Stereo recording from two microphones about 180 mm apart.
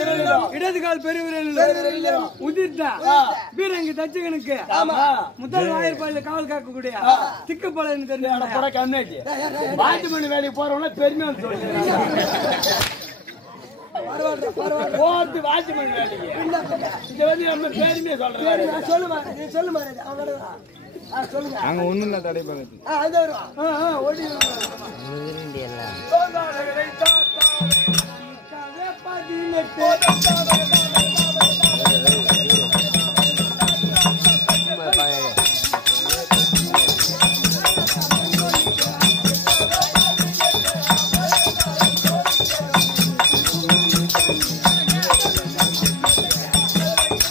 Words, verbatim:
இடது கால் பெருவிரல் உதிர்த்த பீரங்கி தச்சகனுக்கு முதல் வாயிற்பாளையில காவல் காக்கக்கூடிய திக்குப்பாளையம் தெரிஞ்சு பாட்டு மணி வேலைக்கு போறவங்க பெருமையா போட்டு வாட்சி மணி வேலைக்கு இங்க வந்து நம்ம பெருமையா சொல்றேன் சொல்லுமா நீ சொல்லுமா சொல்லுங்க அங்க ஒண்ணும் இல்ல தடை பக்கத்து அது வருவா ஓடி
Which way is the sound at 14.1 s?
25° right (ahead or behind).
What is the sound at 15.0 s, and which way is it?
A man's voice, 35° left (ahead or behind).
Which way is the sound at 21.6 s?
50° left (ahead or behind).